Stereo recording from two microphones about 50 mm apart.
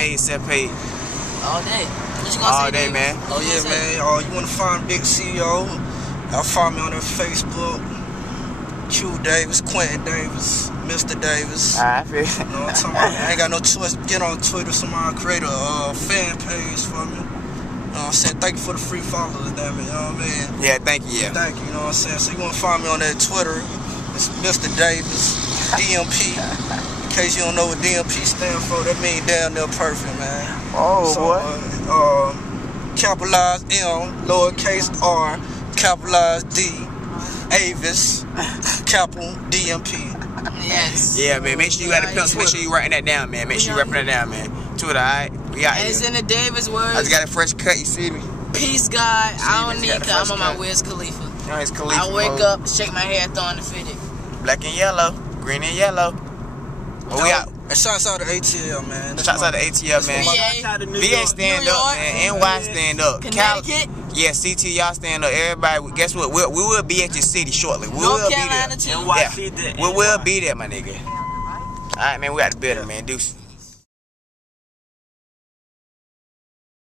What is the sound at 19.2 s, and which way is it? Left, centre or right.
Vehicle, centre.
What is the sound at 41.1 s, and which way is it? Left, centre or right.
Speech, centre.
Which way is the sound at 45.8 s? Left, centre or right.
Centre.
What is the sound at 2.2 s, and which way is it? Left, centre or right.
Speech, centre.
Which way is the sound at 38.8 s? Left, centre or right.
Centre.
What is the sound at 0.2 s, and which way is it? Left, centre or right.
Speech, centre.